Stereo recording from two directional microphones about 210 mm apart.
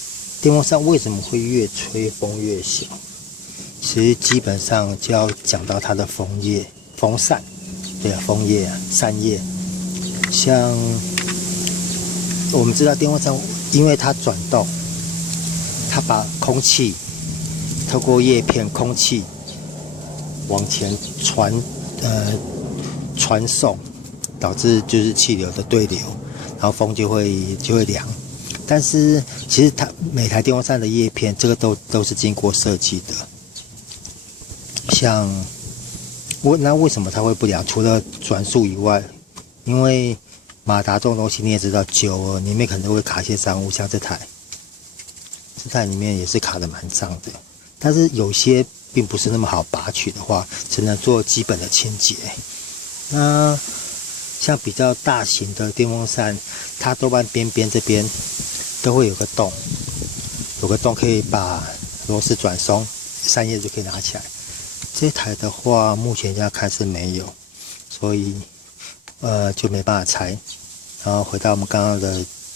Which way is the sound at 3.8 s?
40° left (ahead or behind).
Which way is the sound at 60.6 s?
30° left (ahead or behind).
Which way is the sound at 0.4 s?
40° left (ahead or behind).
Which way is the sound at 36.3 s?
40° left (ahead or behind).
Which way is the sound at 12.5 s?
40° left (ahead or behind).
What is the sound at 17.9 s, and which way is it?
Speech, 40° left (ahead or behind).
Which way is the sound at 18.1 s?
40° left (ahead or behind).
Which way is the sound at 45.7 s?
35° left (ahead or behind).